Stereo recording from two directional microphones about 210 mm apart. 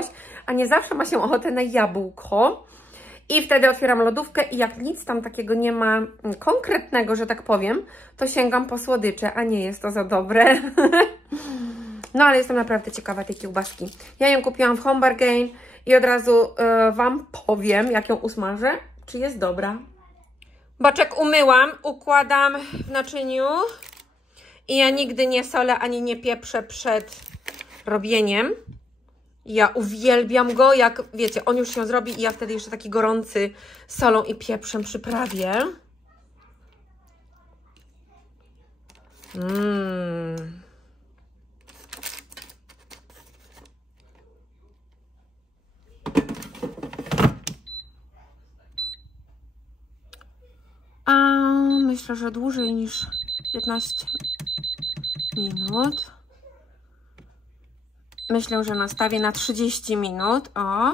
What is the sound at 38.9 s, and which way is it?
Typing, centre (ahead or behind).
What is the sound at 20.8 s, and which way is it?
A woman's voice, 5° right (ahead or behind).